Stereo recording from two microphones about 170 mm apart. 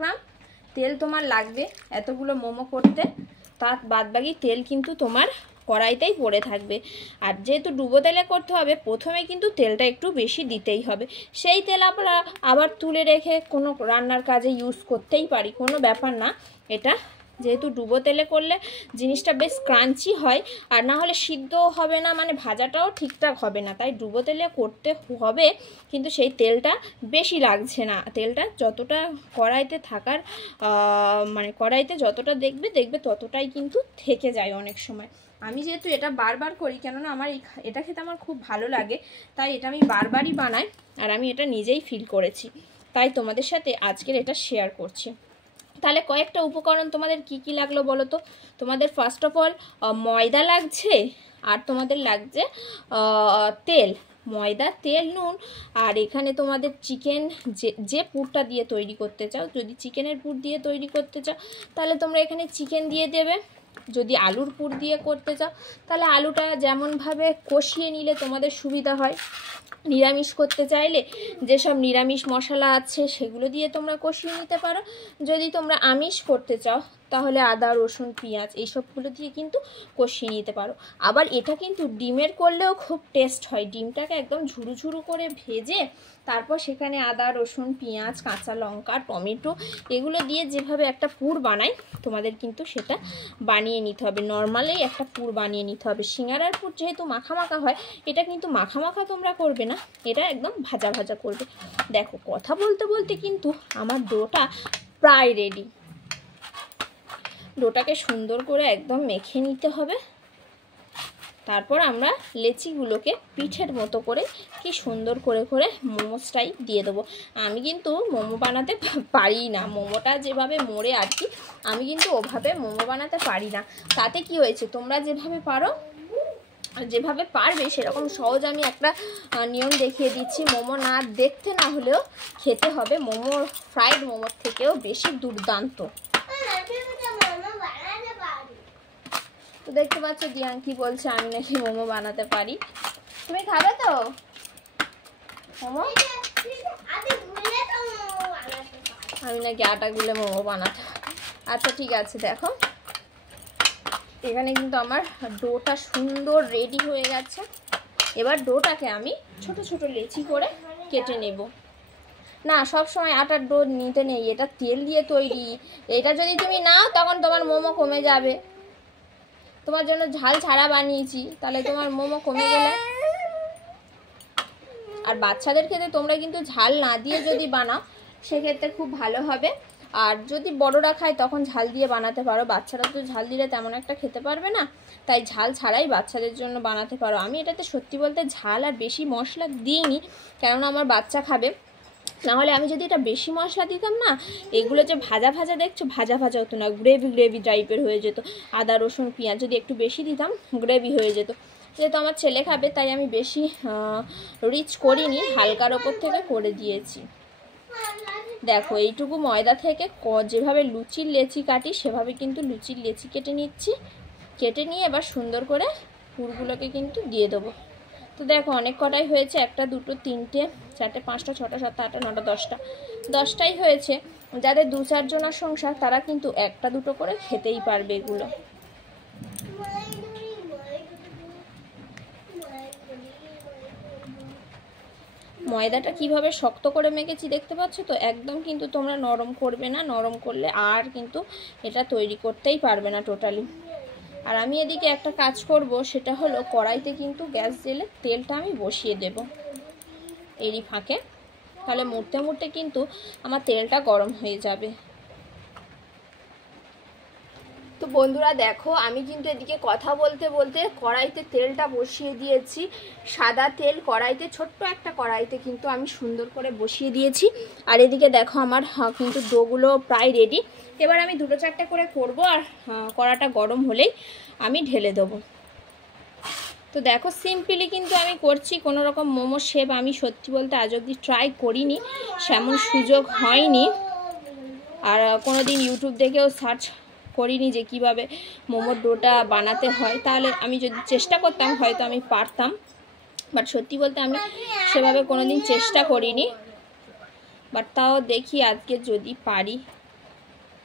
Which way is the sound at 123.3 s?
10° left (ahead or behind).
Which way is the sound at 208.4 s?
30° left (ahead or behind).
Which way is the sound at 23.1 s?
20° left (ahead or behind).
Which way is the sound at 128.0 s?
25° left (ahead or behind).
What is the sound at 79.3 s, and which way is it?
Speech, 35° left (ahead or behind).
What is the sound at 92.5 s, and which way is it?
A woman's voice, 35° left (ahead or behind).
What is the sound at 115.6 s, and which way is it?
A child's voice, 35° left (ahead or behind).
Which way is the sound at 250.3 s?
25° left (ahead or behind).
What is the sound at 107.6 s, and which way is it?
A woman's voice, 25° left (ahead or behind).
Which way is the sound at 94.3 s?
25° left (ahead or behind).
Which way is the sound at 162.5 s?
20° left (ahead or behind).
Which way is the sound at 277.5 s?
35° left (ahead or behind).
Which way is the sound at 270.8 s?
60° left (ahead or behind).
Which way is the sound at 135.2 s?
25° left (ahead or behind).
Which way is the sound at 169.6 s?
20° left (ahead or behind).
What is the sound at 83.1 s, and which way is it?
A woman's voice, 30° left (ahead or behind).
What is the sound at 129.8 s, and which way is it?
A child's voice, 15° left (ahead or behind).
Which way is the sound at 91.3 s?
35° left (ahead or behind).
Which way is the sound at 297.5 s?
35° left (ahead or behind).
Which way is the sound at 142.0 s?
25° left (ahead or behind).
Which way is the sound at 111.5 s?
40° left (ahead or behind).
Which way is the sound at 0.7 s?
15° left (ahead or behind).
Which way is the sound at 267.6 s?
20° left (ahead or behind).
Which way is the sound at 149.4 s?
30° left (ahead or behind).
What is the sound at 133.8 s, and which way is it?
A child's voice, 25° left (ahead or behind).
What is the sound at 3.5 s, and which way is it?
A woman's voice, 30° left (ahead or behind).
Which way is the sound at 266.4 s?
55° left (ahead or behind).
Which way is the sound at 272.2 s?
35° left (ahead or behind).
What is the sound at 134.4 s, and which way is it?
Speech, 10° left (ahead or behind).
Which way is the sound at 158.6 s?
25° left (ahead or behind).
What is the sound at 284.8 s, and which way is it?
Speech, 35° left (ahead or behind).